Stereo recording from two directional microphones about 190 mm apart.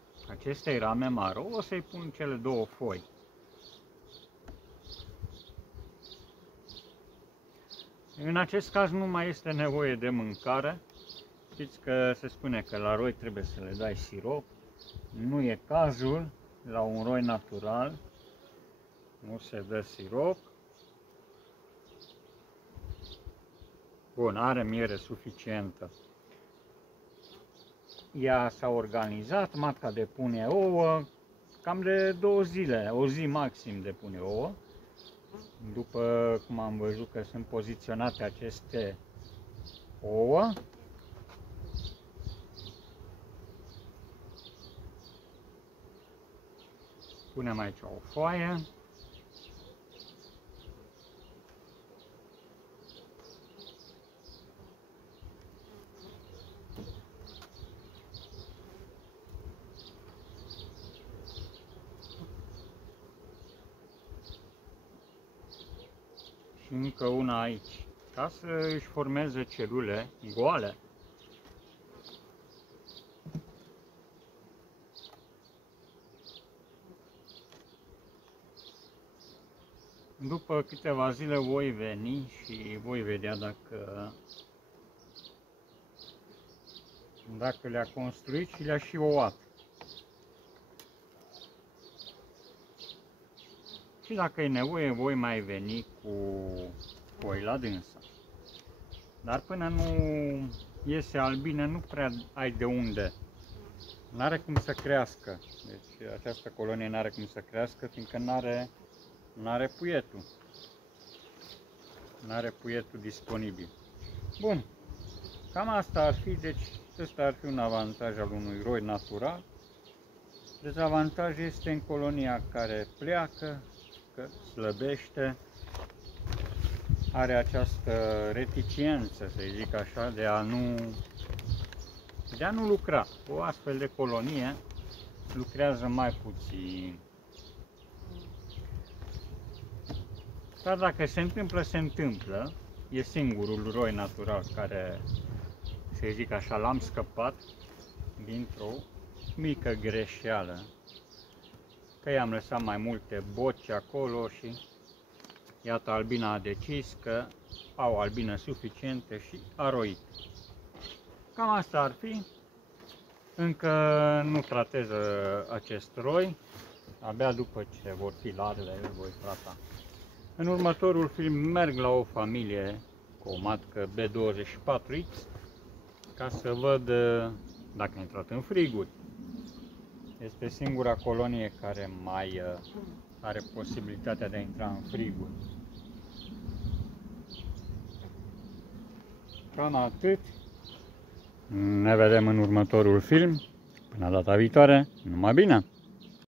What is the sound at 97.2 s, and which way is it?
Speech, 5° right (ahead or behind).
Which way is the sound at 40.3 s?
Centre (ahead or behind).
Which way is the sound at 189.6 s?
40° left (ahead or behind).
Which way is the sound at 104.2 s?
5° left (ahead or behind).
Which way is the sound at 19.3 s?
5° left (ahead or behind).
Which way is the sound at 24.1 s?
Centre (ahead or behind).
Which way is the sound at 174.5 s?
5° right (ahead or behind).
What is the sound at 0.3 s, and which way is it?
Speech, centre (ahead or behind).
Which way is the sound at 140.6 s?
5° right (ahead or behind).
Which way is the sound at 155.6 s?
5° left (ahead or behind).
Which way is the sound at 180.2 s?
Centre (ahead or behind).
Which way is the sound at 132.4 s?
5° right (ahead or behind).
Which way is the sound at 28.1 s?
5° left (ahead or behind).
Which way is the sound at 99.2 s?
5° right (ahead or behind).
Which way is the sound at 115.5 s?
5° left (ahead or behind).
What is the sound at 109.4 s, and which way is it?
Speech, 5° right (ahead or behind).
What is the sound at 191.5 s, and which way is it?
Speech, 15° left (ahead or behind).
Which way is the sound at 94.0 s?
5° right (ahead or behind).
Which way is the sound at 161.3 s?
10° left (ahead or behind).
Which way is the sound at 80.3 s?
Centre (ahead or behind).